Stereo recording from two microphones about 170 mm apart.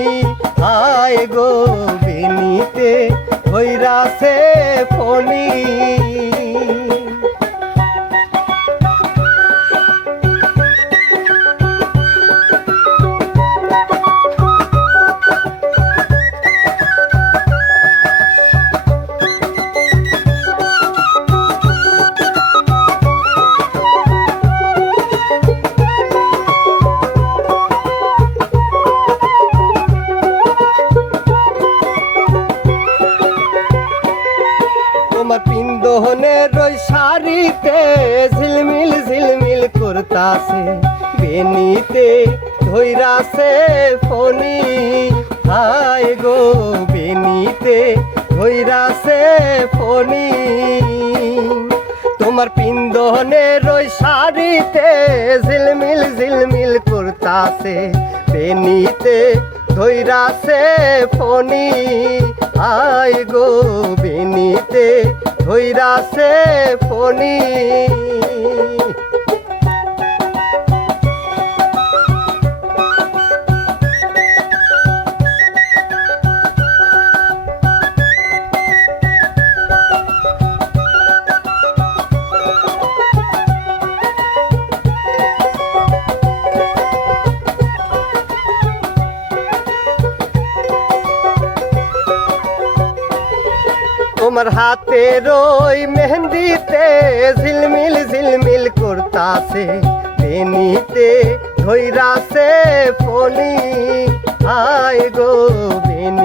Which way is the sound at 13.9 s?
15° right (ahead or behind).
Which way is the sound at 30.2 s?
30° right (ahead or behind).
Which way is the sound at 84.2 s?
45° right (ahead or behind).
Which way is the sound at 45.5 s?
35° left (ahead or behind).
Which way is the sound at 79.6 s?
45° right (ahead or behind).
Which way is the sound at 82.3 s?
40° right (ahead or behind).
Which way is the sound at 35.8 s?
35° left (ahead or behind).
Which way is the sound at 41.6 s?
35° left (ahead or behind).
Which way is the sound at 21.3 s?
30° left (ahead or behind).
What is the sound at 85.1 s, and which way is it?
Music, 50° right (ahead or behind).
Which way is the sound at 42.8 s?
35° left (ahead or behind).